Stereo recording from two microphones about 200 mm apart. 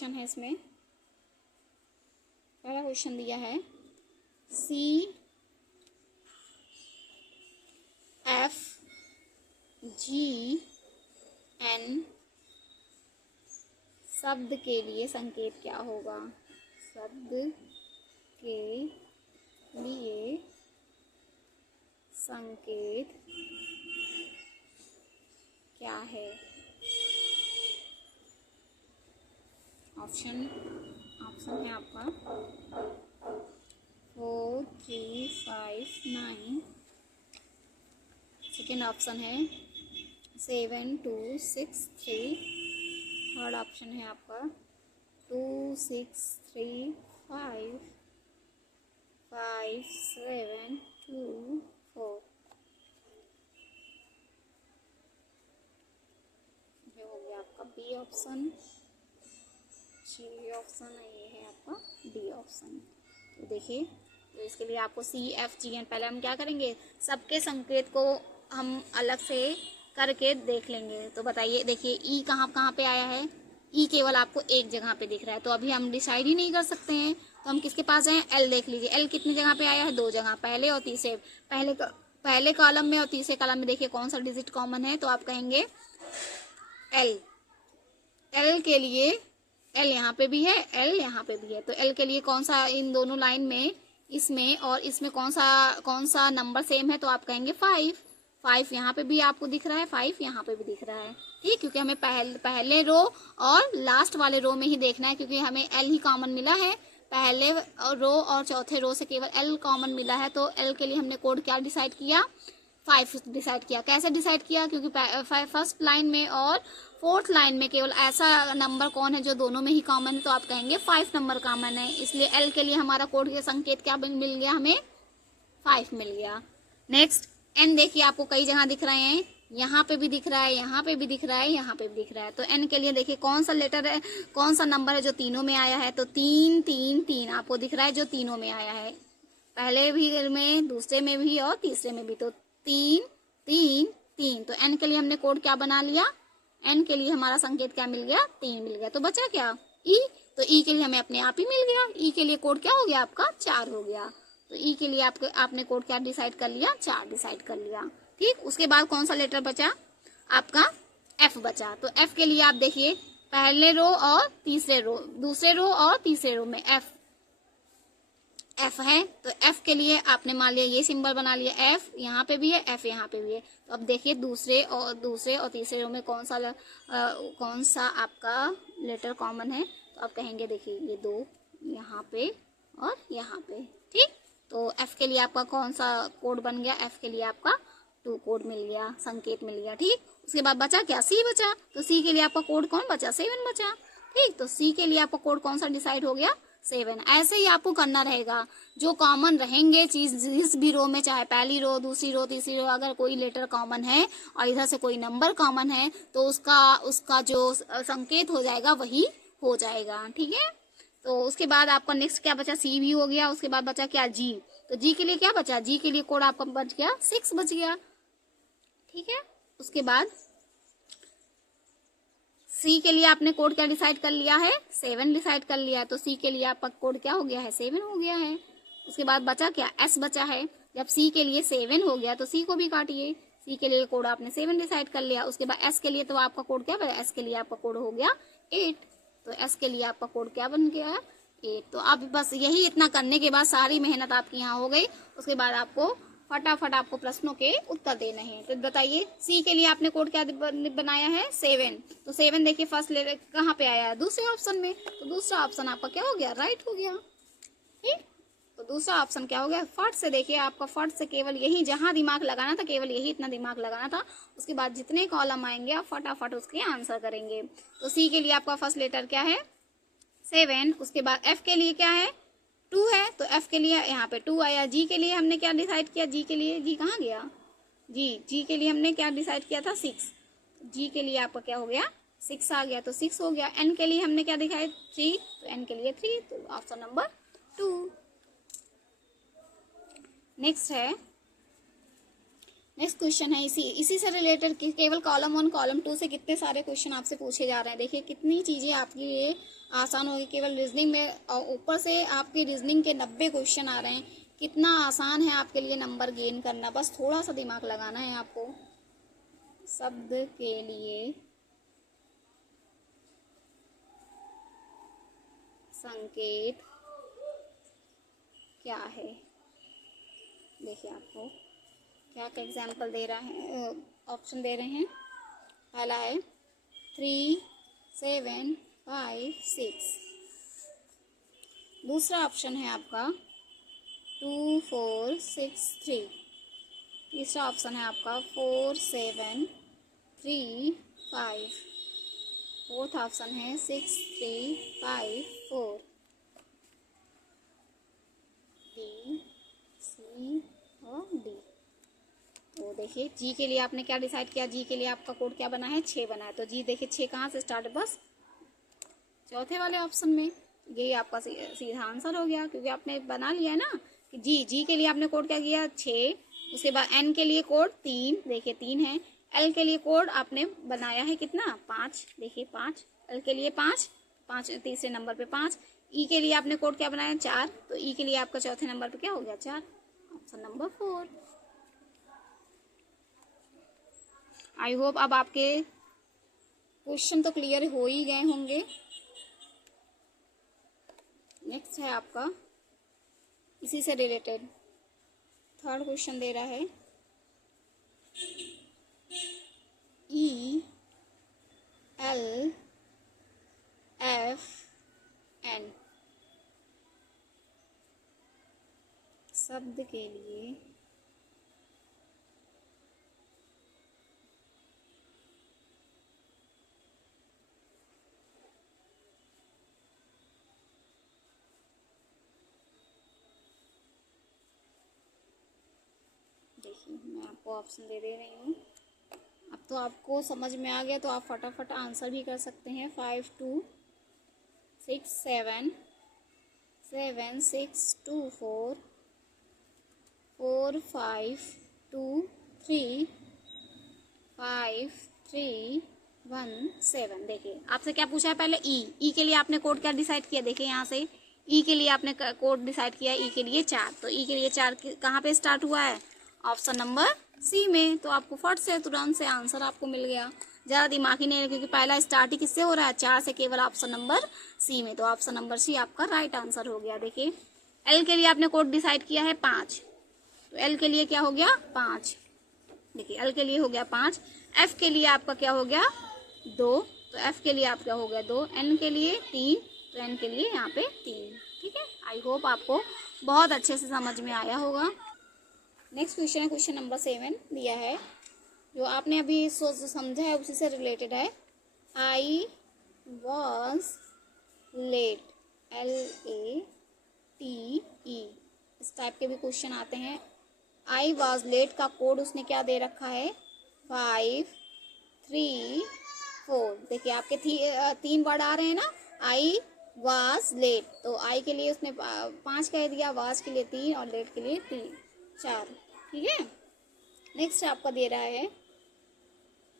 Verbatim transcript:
Question है इसमें। पहला क्वेश्चन दिया है सी एफ जी एन शब्द के लिए संकेत क्या होगा। शब्द के लिए संकेत क्या है। ऑप्शन ऑप्शन है आपका four three five nine. Second option है seven to six three. Third option है आपका to six three five five seven to four. ये हो गया आपका बी ऑप्शन। सी ऑप्शन ये है आपका डी ऑप्शन। तो देखिए, तो इसके लिए आपको सी एफ जी एन पहले हम क्या करेंगे, सबके संकेत को हम अलग से करके देख लेंगे। तो बताइए, देखिए ई कहाँ कहाँ पे आया है। ई केवल आपको एक जगह पे दिख रहा है, तो अभी हम डिसाइड ही नहीं कर सकते हैं। तो हम किसके पास जाएं, एल देख लीजिए। एल कितनी जगह पे आया है, दो जगह, पहले और तीसरे। पहले पहले कॉलम में और तीसरे कॉलम में देखिए कौन सा डिजिट कॉमन है, तो आप कहेंगे एल। एल के लिए एल यहाँ पे भी है, एल यहाँ पे भी है, तो एल के लिए कौन सा इन दोनों लाइन में, इसमें और इसमें कौन सा कौन सा नंबर सेम है, तो आप कहेंगे फाइव। फाइव यहाँ पे भी आपको दिख रहा है, फाइव यहाँ पे भी दिख रहा है, ठीक। क्योंकि हमें पहले पहले रो और लास्ट वाले रो में ही देखना है, क्योंकि हमें एल ही कॉमन मिला है। पहले रो और चौथे रो से केवल एल कॉमन मिला है, तो एल के लिए हमने कोड क्या डिसाइड किया, फाइव डिसाइड किया। कैसे डिसाइड किया, क्योंकि फर्स्ट लाइन में और फोर्थ लाइन में केवल ऐसा नंबर कौन है जो दोनों में ही कॉमन है, तो आप कहेंगे फाइव नंबर कॉमन है। इसलिए एल के लिए हमारा कोड के संकेत क्या मिल गया, हमें फाइव मिल गया। नेक्स्ट एन देखिए, आपको कई जगह दिख रहे हैं, यहाँ पे भी दिख रहा है, यहाँ पे भी दिख रहा है, यहाँ पे भी दिख रहा है। तो एन के लिए देखिए कौन सा लेटर है, कौन सा नंबर है जो तीनों में आया है, तो तीन तीन तीन आपको दिख रहा है जो तीनों में आया है, पहले भी में, दूसरे में भी और तीसरे में भी। तो तीन तीन तीन, तो एन के लिए हमने कोड क्या बना लिया, एन के लिए हमारा संकेत क्या मिल गया, तीन मिल गया। तो बचा क्या, ई। तो ई के लिए हमें अपने आप ही मिल गया। ई के लिए कोड क्या हो गया आपका, चार हो गया। तो ई के लिए आपको आपने कोड क्या डिसाइड कर लिया, चार डिसाइड कर लिया, ठीक। उसके बाद कौन सा लेटर बचा आपका, एफ बचा। तो एफ के लिए आप देखिए पहले रो और तीसरे रो, दूसरे रो और तीसरे रो में एफ एफ है, तो एफ के लिए आपने मान लिया ये सिंबल बना लिया, एफ यहाँ पे भी है, एफ यहाँ पे भी है। तो अब देखिए दूसरे और दूसरे और तीसरे रो में कौन सा आ, कौन सा आपका लेटर कॉमन है, तो आप कहेंगे देखिए ये दो यहाँ पे और यहाँ पे, ठीक। तो एफ के लिए आपका कौन सा कोड बन गया, एफ के लिए आपका टू कोड मिल गया, संकेत मिल गया, ठीक। उसके बाद बचा क्या, सी बचा। तो सी के लिए आपका कोड कौन बचा, सेवन बचा, ठीक। तो सी के लिए आपका कोड कौन सा डिसाइड हो गया, सेवन। ऐसे ही आपको करना रहेगा, जो कॉमन रहेंगे चीज जिस भी रो में, चाहे पहली रो, दूसरी रो, तीसरी रो, अगर कोई लेटर कॉमन है और इधर से कोई नंबर कॉमन है, तो उसका उसका जो संकेत हो जाएगा वही हो जाएगा, ठीक है। तो उसके बाद आपका नेक्स्ट क्या बचा, सी भी हो गया। उसके बाद बचा क्या, जी। तो जी के लिए क्या बचा, जी के लिए कोड आपका बच गया सिक्स बच गया, ठीक है। उसके बाद सी के लिए आपने कोड क्या डिसाइड कर लिया है, सेवन डिसाइड कर लिया है। तो सी के लिए आपका कोड क्या हो गया है, सेवन हो गया है। उसके बाद बचा क्या, एस बचा है। जब सी के लिए सेवन हो गया तो सी को भी काटिए, सी के लिए कोड आपने सेवन डिसाइड कर लिया। उसके बाद एस के लिए तो आपका कोड क्या बना, एस के लिए आपका कोड हो गया एट। तो एस के लिए आपका कोड क्या बन गया है, एट। तो अब बस यही इतना करने के बाद सारी मेहनत आपकी यहाँ हो गई। उसके बाद आपको फटाफट आपको प्रश्नों के उत्तर देने हैं। तो बताइए, सी के लिए आपने कोड क्या बनाया है, सेवन। तो सेवन देखिए फर्स्ट लेटर कहाँ पे आया है, दूसरे ऑप्शन में। तो दूसरा ऑप्शन आपका क्या हो गया, राइट हो गया, ठीक। तो दूसरा ऑप्शन क्या हो गया, फट से देखिए आपका फट से केवल यही जहां दिमाग लगाना था, केवल यही इतना दिमाग लगाना था। उसके बाद जितने कॉलम आएंगे आप फटाफट उसके आंसर करेंगे। तो सी के लिए आपका फर्स्ट लेटर क्या है, सेवन। उसके बाद एफ के लिए क्या है, टू है। तो एफ के लिए यहाँ पे टू आया। जी के लिए हमने क्या डिसाइड किया, जी के लिए, जी कहाँ गया, जी जी के लिए हमने क्या डिसाइड किया था, सिक्स। जी के लिए आपका क्या हो गया, सिक्स आ गया, तो सिक्स हो गया। एन के लिए हमने क्या दिखाया, थ्री, तो एन के लिए थ्री, तो ऑप्शन नंबर टू। नेक्स्ट है, नेक्स्ट क्वेश्चन है इसी इसी से रिलेटेड, केवल कॉलम वन कॉलम टू से कितने सारे क्वेश्चन आपसे पूछे जा रहे हैं। देखिए कितनी चीजें आपकी ये आसान होगी, केवल रीजनिंग में, और ऊपर से आपके रीजनिंग के नब्बे क्वेश्चन आ रहे हैं। कितना आसान है आपके लिए नंबर गेन करना, बस थोड़ा सा दिमाग लगाना है आपको। शब्द के लिए संकेत क्या है, देखिए आपको क्या क्या एग्जाम्पल दे रहा है, ऑप्शन दे रहे हैं। पहला है थ्री, सेवन, फाइव, सिक्स। दूसरा ऑप्शन है आपका टू, फोर, सिक्स, थ्री। तीसरा ऑप्शन है आपका four, seven, three, five. Fourth option है six, three, five, four. B, सी और डी। तो देखिए जी के लिए आपने क्या डिसाइड किया, जी के लिए आपका कोड क्या बना है, छः बना है। तो जी देखिए छः कहाँ से स्टार्ट है, बस चौथे वाले ऑप्शन में। ये आपका सीधा आंसर हो गया, क्योंकि आपने बना लिया है ना कि जी जी के लिए आपने कोड क्या किया, छः। उसके बाद एन के लिए कोड तीन, देखिए तीन है। एल के लिए कोड आपने बनाया है कितना, पाँच, देखिए पाँच। एल के लिए पाँच, पाँच तीसरे नंबर पे पाँच। ई के लिए आपने कोड क्या बनाया, चार, तो ई के लिए आपका चौथे नंबर पे क्या हो गया, चार, option number four. I hope अब आपके क्वेश्चन तो क्लियर हो ही गए होंगे। नेक्स्ट है आपका इसी से रिलेटेड थर्ड क्वेश्चन दे रहा है, ई एल एफ एन शब्द के लिए मैं आपको ऑप्शन दे दे रही हूँ। अब तो आपको समझ में आ गया, तो आप फटाफट आंसर भी कर सकते हैं। Five, to, six, seven, seven, six, to, four, four, five, to, three, five, three, one, seven. देखिए आपसे क्या पूछा है पहले, ई ई के लिए आपने कोड क्या डिसाइड किया, देखिए यहाँ से ई के लिए आपने कोड डिसाइड किया, ई के लिए चार। तो ई के लिए चार कहाँ पे स्टार्ट हुआ है, ऑप्शन नंबर सी में। तो आपको फट से तुरंत से आंसर आपको मिल गया, ज़्यादा दिमाग ही नहीं है, क्योंकि पहला स्टार्ट ही किससे हो रहा है, चार से, केवल ऑप्शन नंबर सी में। तो ऑप्शन नंबर सी आपका राइट आंसर हो गया। देखिए एल के लिए आपने कोड डिसाइड किया है पाँच, तो एल के लिए क्या हो गया, पाँच। देखिए एल के लिए हो गया पाँच। एफ के लिए आपका क्या हो गया, दो, तो एफ के लिए आपका हो गया दो। एन के लिए तीन, तो एन के लिए यहाँ पे तीन। ठीक है, आई होप आपको बहुत अच्छे से समझ में आया होगा। नेक्स्ट क्वेश्चन है क्वेश्चन नंबर सेवन दिया है, जो आपने अभी सोच समझा है उसी से रिलेटेड है। I was late, L A T E, इस टाइप के भी क्वेश्चन आते हैं। आई वॉज लेट का कोड उसने क्या दे रखा है, फाइव, थ्री, फोर। देखिए आपके थी, तीन वर्ड आ रहे हैं ना, आई वॉज लेट, तो आई के लिए उसने पाँच कह दिया, वॉज के लिए तीन और लेट के लिए तीन, चार। ठीक है, नेक्स्ट आपका दे रहा है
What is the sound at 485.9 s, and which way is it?
Speech, 25° left (ahead or behind).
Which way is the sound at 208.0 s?
25° left (ahead or behind).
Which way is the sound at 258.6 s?
15° left (ahead or behind).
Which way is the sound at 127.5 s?
20° left (ahead or behind).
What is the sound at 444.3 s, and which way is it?
A woman's voice, 10° left (ahead or behind).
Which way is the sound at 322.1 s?
20° left (ahead or behind).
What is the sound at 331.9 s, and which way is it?
Speech, 25° left (ahead or behind).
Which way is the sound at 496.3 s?
25° left (ahead or behind).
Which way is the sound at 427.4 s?
15° left (ahead or behind).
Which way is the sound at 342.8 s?
15° left (ahead or behind).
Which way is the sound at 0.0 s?
20° left (ahead or behind).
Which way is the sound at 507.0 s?
20° left (ahead or behind).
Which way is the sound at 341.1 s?
20° left (ahead or behind).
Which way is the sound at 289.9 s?
10° left (ahead or behind).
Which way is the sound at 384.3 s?
5° left (ahead or behind).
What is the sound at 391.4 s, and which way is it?
A woman's voice, 20° left (ahead or behind).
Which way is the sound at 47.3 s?
20° left (ahead or behind).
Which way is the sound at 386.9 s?
25° left (ahead or behind).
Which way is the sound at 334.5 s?
20° left (ahead or behind).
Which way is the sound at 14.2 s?
20° left (ahead or behind).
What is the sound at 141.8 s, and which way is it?
A woman's voice, 15° left (ahead or behind).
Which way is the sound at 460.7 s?
10° left (ahead or behind).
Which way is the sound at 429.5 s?
20° left (ahead or behind).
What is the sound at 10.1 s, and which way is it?
Speech, 65° left (ahead or behind).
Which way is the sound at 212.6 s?
15° left (ahead or behind).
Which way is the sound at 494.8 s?
20° left (ahead or behind).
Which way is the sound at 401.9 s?
25° left (ahead or behind).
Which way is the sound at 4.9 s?
60° left (ahead or behind).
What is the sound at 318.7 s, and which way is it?
A woman's voice, 15° left (ahead or behind).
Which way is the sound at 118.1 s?
20° left (ahead or behind).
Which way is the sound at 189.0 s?
15° left (ahead or behind).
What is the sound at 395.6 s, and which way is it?
A woman's voice, 25° left (ahead or behind).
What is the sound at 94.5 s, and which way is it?
Speech, 20° left (ahead or behind).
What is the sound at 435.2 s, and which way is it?
A woman's voice, 25° left (ahead or behind).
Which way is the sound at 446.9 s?
15° left (ahead or behind).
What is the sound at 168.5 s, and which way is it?
A woman's voice, 20° left (ahead or behind).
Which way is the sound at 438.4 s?
40° left (ahead or behind).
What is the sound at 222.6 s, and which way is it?
A child's voice, 15° left (ahead or behind).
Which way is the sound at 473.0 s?
10° left (ahead or behind).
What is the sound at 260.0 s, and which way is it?
A child's voice, 15° left (ahead or behind).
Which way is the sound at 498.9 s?
25° left (ahead or behind).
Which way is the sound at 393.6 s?
20° left (ahead or behind).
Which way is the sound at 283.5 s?
10° left (ahead or behind).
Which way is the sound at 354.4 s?
10° left (ahead or behind).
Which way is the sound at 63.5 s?
15° left (ahead or behind).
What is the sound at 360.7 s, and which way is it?
A woman's voice, 15° left (ahead or behind).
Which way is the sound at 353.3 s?
10° left (ahead or behind).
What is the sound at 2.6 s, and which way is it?
A woman's voice, 25° left (ahead or behind).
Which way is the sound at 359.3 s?
10° left (ahead or behind).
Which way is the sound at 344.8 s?
15° left (ahead or behind).